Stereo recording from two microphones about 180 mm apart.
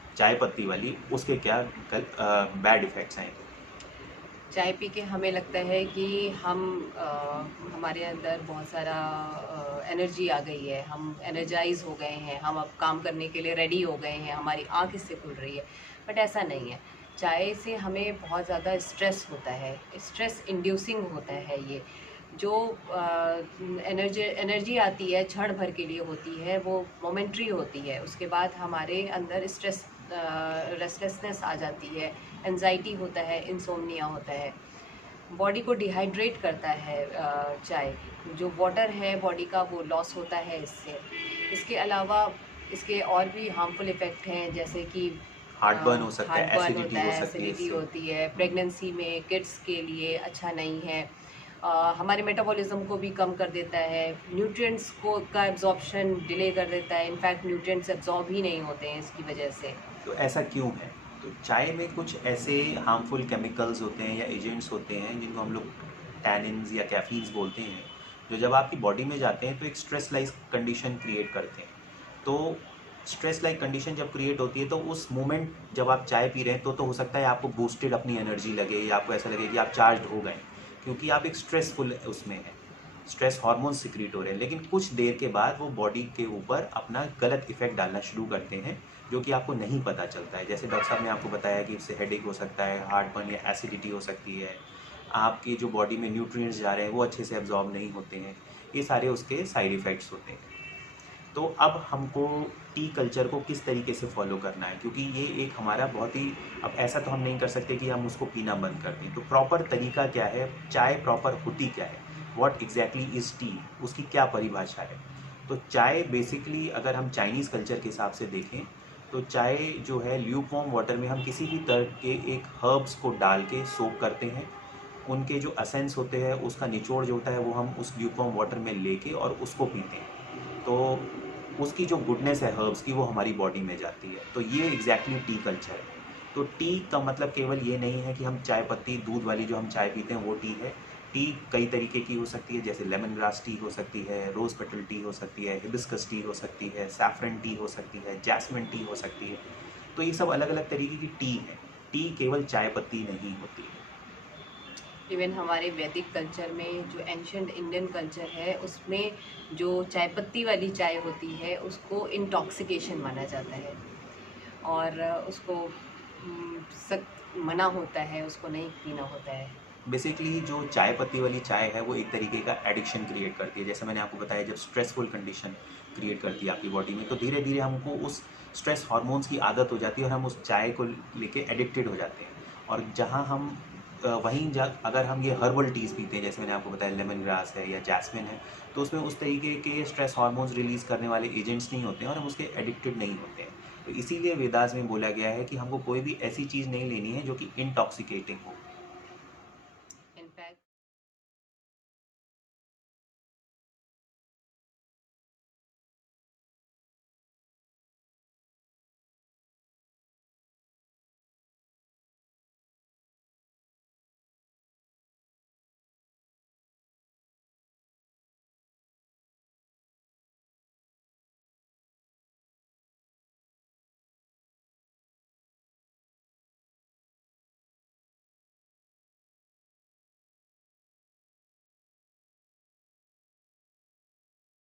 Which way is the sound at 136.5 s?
20° left (ahead or behind).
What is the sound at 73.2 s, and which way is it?
Speech, 20° left (ahead or behind).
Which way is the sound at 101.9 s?
15° left (ahead or behind).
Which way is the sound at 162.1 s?
5° right (ahead or behind).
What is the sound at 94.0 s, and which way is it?
Speech, 20° left (ahead or behind).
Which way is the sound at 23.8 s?
5° right (ahead or behind).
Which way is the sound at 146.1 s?
20° left (ahead or behind).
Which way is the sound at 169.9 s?
20° left (ahead or behind).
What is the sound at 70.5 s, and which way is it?
Speech, 15° left (ahead or behind).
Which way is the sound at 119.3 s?
15° left (ahead or behind).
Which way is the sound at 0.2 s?
15° left (ahead or behind).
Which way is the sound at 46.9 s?
5° right (ahead or behind).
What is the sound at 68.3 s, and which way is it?
Speech, 15° left (ahead or behind).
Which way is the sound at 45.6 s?
20° left (ahead or behind).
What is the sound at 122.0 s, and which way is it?
Speech, 15° left (ahead or behind).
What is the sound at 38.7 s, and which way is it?
A woman's voice, 5° right (ahead or behind).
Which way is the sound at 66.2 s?
20° left (ahead or behind).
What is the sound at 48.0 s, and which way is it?
Speech, 10° right (ahead or behind).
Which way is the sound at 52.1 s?
5° right (ahead or behind).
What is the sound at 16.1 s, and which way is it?
A woman's voice, 5° right (ahead or behind).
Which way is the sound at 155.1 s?
5° right (ahead or behind).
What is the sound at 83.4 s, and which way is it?
Speech, 15° left (ahead or behind).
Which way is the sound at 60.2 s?
20° left (ahead or behind).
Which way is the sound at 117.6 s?
15° left (ahead or behind).